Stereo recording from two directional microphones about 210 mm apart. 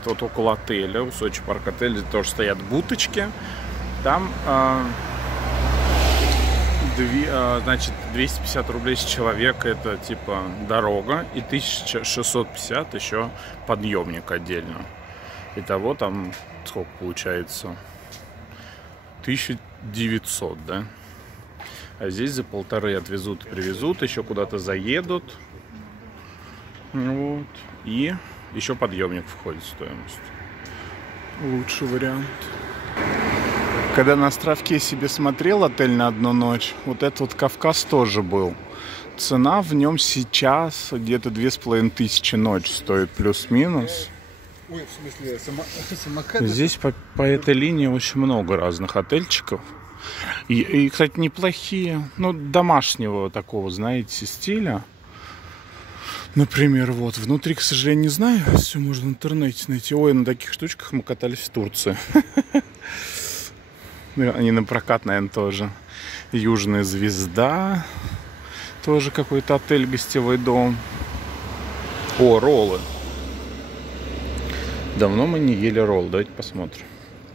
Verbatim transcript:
Вот около отеля, у Сочи Парк Отеля тоже стоят будочки. Там э, две, э, значит, двести пятьдесят рублей с человека это типа дорога, и тысяча шестьсот пятьдесят еще подъемник отдельно. Итого там сколько получается? тысяча девятьсот, да? А здесь за полторы отвезут, привезут, еще куда-то заедут. Вот. И еще подъемник входит в стоимость. Лучший вариант. Когда на островке себе смотрел отель на одну ночь, вот этот вот Кавказ тоже был. Цена в нем сейчас где-то две с половиной тысячи ночь стоит, плюс-минус. Ой, в смысле, само... самокат? Здесь по, по этой линии очень много разных отельчиков. И, и, кстати, неплохие, ну, домашнего такого, знаете, стиля. Например, вот, внутри, к сожалению, не знаю, все можно в интернете найти. Ой, на таких штучках мы катались в Турции. Они на прокат, наверное, тоже. Южная звезда. Тоже какой-то отель, гостевой дом. О, роллы. Давно мы не ели ролл. Давайте посмотрим.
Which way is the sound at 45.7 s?
50° left (ahead or behind).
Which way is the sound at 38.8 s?
5° left (ahead or behind).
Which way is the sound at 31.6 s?
10° right (ahead or behind).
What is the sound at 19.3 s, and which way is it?
Speech, 5° left (ahead or behind).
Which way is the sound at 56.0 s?
5° right (ahead or behind).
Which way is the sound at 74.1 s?
50° left (ahead or behind).